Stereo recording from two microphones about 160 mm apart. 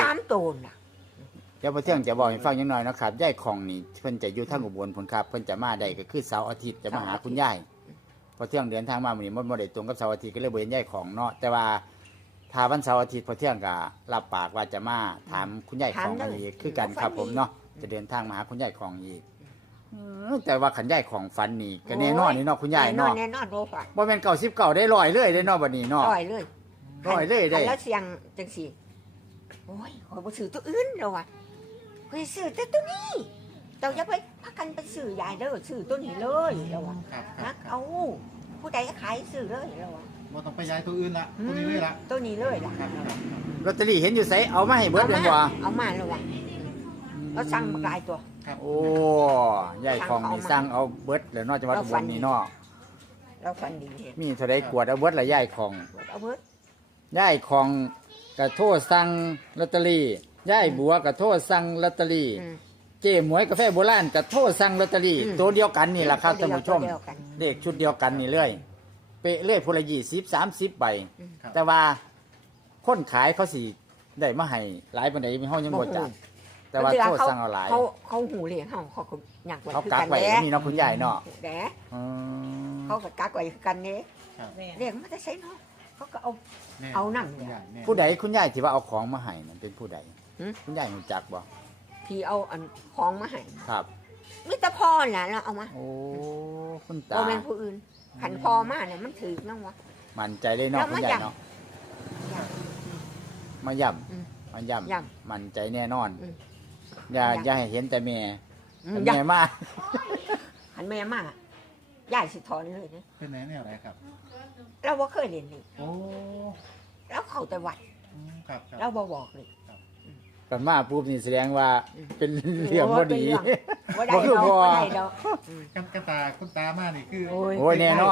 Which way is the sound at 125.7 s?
60° right (ahead or behind).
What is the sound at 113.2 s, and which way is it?
Speech, 55° right (ahead or behind).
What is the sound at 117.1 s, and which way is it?
A man's voice, 5° left (ahead or behind).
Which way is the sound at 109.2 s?
25° right (ahead or behind).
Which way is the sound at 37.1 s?
60° right (ahead or behind).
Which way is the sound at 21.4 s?
20° right (ahead or behind).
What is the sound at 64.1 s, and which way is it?
A man's voice, 30° right (ahead or behind).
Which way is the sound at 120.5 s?
25° right (ahead or behind).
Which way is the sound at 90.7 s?
25° right (ahead or behind).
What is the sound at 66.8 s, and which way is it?
Speech, centre (ahead or behind).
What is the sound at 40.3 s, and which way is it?
A man's voice, 55° right (ahead or behind).